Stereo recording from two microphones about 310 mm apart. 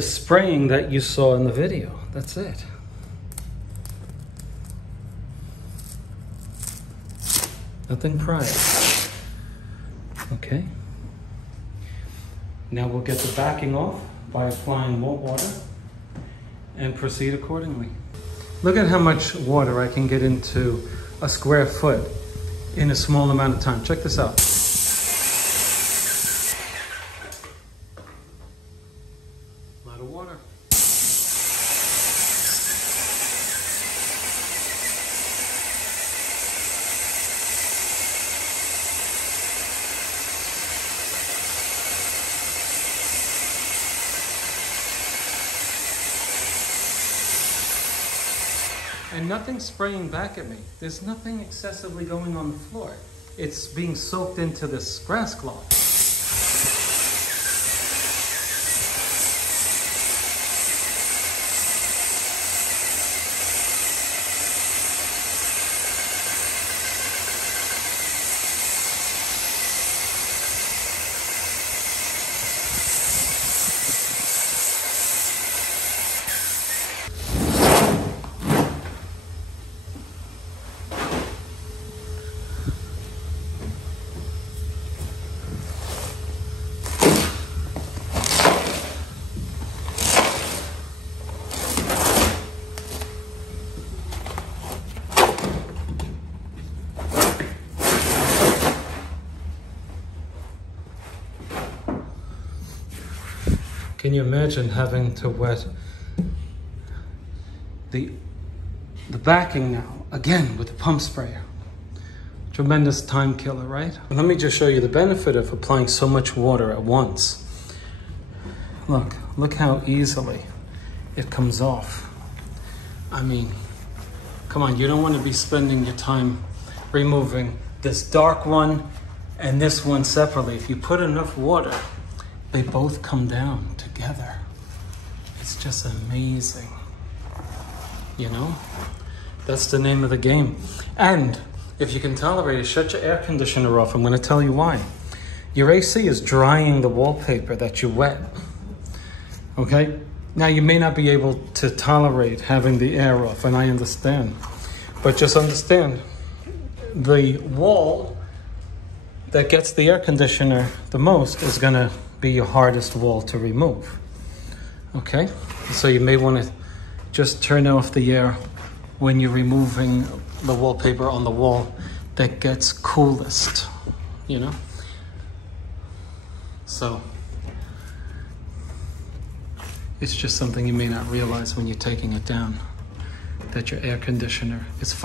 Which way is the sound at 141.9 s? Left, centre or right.
Centre.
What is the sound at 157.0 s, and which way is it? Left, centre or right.
Speech, centre.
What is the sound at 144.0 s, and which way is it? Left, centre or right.
Speech, centre.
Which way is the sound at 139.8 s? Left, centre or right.
Centre.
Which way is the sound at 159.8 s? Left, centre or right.
Centre.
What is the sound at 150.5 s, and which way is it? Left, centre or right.
Speech, centre.